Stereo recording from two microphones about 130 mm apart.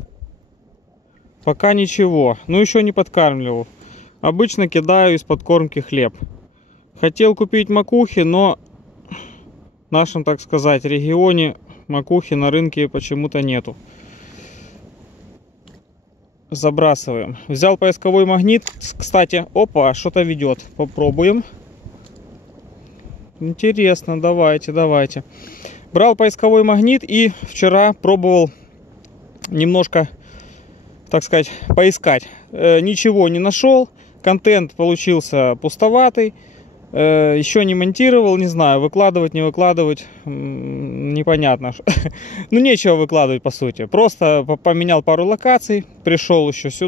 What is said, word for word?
Пока ничего. Ну, еще не подкармливал. Обычно кидаю из подкормки хлеб. Хотел купить макухи, но в нашем, так сказать, регионе макухи на рынке почему-то нету. Забрасываем. Взял поисковой магнит. Кстати, опа, что-то ведет. Попробуем. Интересно, давайте, давайте. Брал поисковой магнит и вчера пробовал немножко, так сказать, поискать. Э, ничего не нашел. Контент получился пустоватый. Э, еще не монтировал, не знаю, выкладывать, не выкладывать. Непонятно. Ну, нечего выкладывать, по сути. Просто поменял пару локаций. Пришел еще сюда.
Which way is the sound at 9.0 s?
85° left.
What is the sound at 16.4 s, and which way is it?
Speech, 65° left (ahead or behind).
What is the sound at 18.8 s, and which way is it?
Speech, 65° left (ahead or behind).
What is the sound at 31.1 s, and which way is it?
Speech, 60° left (ahead or behind).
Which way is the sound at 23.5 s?
70° left (ahead or behind).